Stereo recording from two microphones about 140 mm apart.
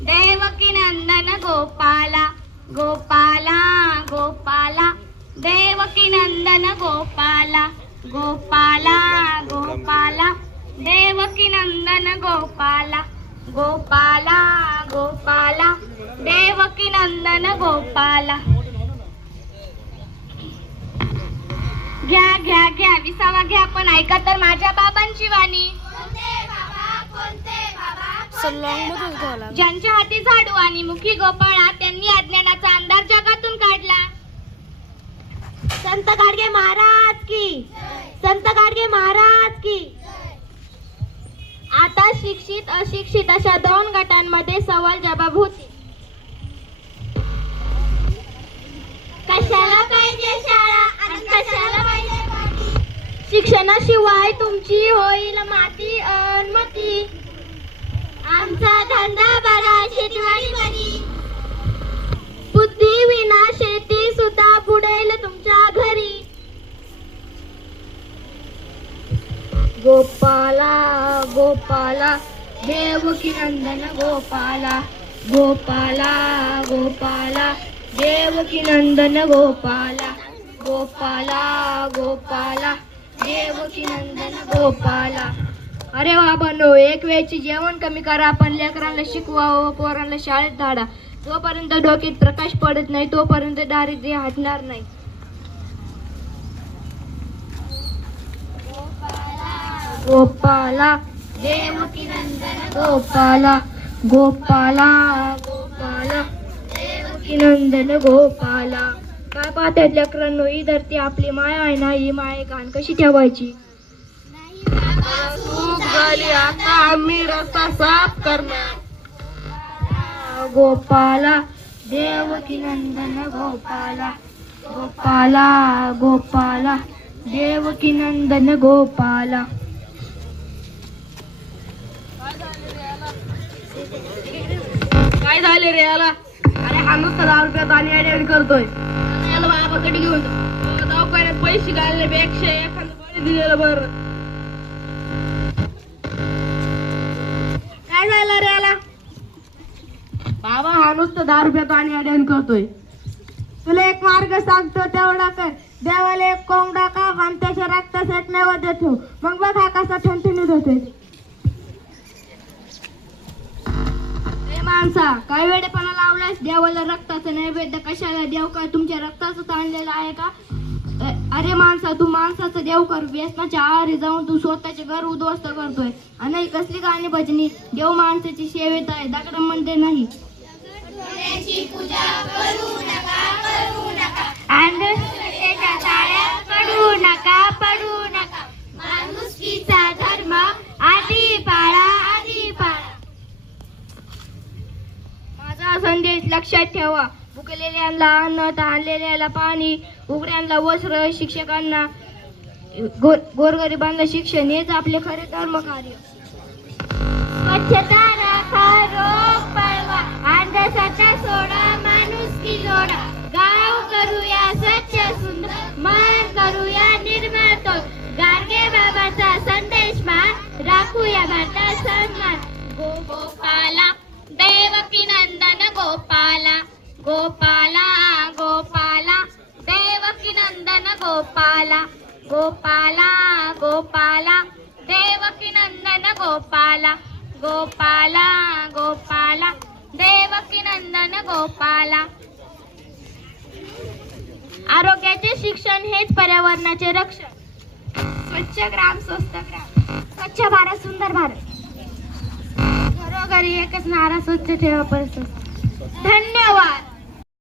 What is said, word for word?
देवकी नंदन गोपाला गोपाला गोपाला देवकी नंदन गोपाला गोपाला गोपाला देवकी नंदन गोपाला गोपाला गोपाला देवकी नंदन गोपाला. घ्या घ्या घ्या विसावा घ्या पण ऐका तर माझ्या बाबांची वाणी. ज्यांच्या हाती झाडू आणि मुखी गोपाळा त्यांनी अज्ञानाचा अंधार जगातून काढला. संत गाडगे महाराज की, संत गाडगे महाराज की. आता शिक्षित अशिक्षित अशा दोन गटांमध्ये सवाल जवाब होते. कशाला पाहिजे शाळा आणि कशाला पाहिजे पाटी. शिक्षणाशिवाय तुमची होईल माती अनमती. आमचा धंदा बघा शेतीवाडी बरी. बुद्धी विना शेती सुद्धा बुडेल तुमच्या घरी. गोपाला गोपाला देवकी नंदन गोपाला गोपाला गोपाला देवकी नंदन गोपाला गोपाला गोपाला देवकी नंदन गोपाला. अरे बाबांनो, एक वेळची जेवण कमी करा पण लेकरांना शिकवा व पोरांना शाळेत धाडा. जोपर्यंत डोक्यात प्रकाश पडत नाही तोपर्यंत दारिद्र्य हटणार नाही. गोपाला देवकी नंदन गोपाला गोपाला गोपाला देवकी नंदन गोपाला. काय पाहतात लेकरांनो, ही धरती आपली माया आहे ना, ही माया घाण कशी ठेवायची. चूक झाली आता आम्ही रस्ता साफ करणार. गोपाला देवकी नंदन गोपाला गोपाला गोपाला देवकी नंदन गोपाला. काय झाले रे याला. अरे हा नुसता दहा रुपयात आणि ऍड करतोय. याला बाबाकडे घेऊन दवाखान्यात पैसे घालण्यापेक्षा एखादं बळी दिलेलं बरं. काय झालं रे याला. बाबा हा नुसतं दहा रुपयात आणि ऍड करतोय. तुला एक मार्ग सांगतो तेवढा कर. देवाला एक कोंबडा का आणि त्याच्या रक्तासाठी नैवेद्य ठेव. मग बघ हा कसा ठणठणीत होतोय. माणसा काय वेळेपणा लावलास. देवाला रक्ताचं नैवेद्य कशाला. देव काय तुमच्या रक्ताचं आणलेलं आहे का. अरे माणसा, तू माणसाचं देव कर. व्यसनाच्या आहारी जाऊन तू स्वतःचे घर उद्ध्वस्त करतोय. आणि कसली गाणी भजनी. देव माणसाची सेवेत आहे, दगड म्हणते नाही. पडू नका पडू नका. माणुसकीचा धर्म आधी पाळा आधी पाळा. माझा संदेश लक्षात ठेवा. भुकलेल्यांना अन्न, तहानलेल्याला पाणी, उघड्यांना वस्त्र, शिक्षकांना गोर गोरगरिबांना शिक्षण हेच आपले खरे धर्म कार्य. स्वच्छता राखा, रोग पळवा, अंधश्रद्धा सोडा, माणुसकी जोडा. गाव करूया स्वच्छ सुंदर, मन करूया निर्मळ तो. गाडगे बाबाचा संदेश मान, राखूया भारतात सन्मान. गोपाला देवकी नंदन गोपाला गोपाला गोपाला देवकी नंदन गोपाला गोपाला गोपाला देवकी नंदन गोपाला गोपाला गोपाला देवकी नंदन गोपाला. आरोग्याचे शिक्षण हेच पर्यावरणाचे रक्षण. स्वच्छ ग्राम स्वस्त ग्राम, स्वच्छ भारत सुंदर भारत. घरोघरी एकच नारा, स्वच्छ ठेवा परिसर. धन्यवाद.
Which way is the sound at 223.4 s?
35° right (ahead or behind).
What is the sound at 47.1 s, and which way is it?
Music, 40° right (ahead or behind).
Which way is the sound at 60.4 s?
30° right (ahead or behind).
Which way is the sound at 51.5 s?
40° right (ahead or behind).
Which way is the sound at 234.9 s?
30° right (ahead or behind).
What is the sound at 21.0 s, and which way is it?
Child singing, 20° right (ahead or behind).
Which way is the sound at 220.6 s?
35° right (ahead or behind).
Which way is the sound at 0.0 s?
20° right (ahead or behind).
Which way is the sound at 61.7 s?
35° right (ahead or behind).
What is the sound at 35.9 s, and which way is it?
A woman's voice, 40° right (ahead or behind).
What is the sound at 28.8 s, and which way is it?
Speech, 25° right (ahead or behind).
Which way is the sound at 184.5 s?
15° right (ahead or behind).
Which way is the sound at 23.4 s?
35° right (ahead or behind).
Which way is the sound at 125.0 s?
20° right (ahead or behind).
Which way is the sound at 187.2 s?
20° right (ahead or behind).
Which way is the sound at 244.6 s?
30° right (ahead or behind).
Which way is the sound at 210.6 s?
20° right (ahead or behind).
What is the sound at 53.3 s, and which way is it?
A child's voice, 45° right (ahead or behind).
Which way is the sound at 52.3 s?
40° right (ahead or behind).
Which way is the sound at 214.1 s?
30° right (ahead or behind).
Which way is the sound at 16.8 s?
30° right (ahead or behind).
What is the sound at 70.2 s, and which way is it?
Child singing, 40° right (ahead or behind).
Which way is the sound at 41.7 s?
40° right (ahead or behind).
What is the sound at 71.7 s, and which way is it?
Speech, 30° right (ahead or behind).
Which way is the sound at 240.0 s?
25° right (ahead or behind).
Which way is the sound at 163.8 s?
30° right (ahead or behind).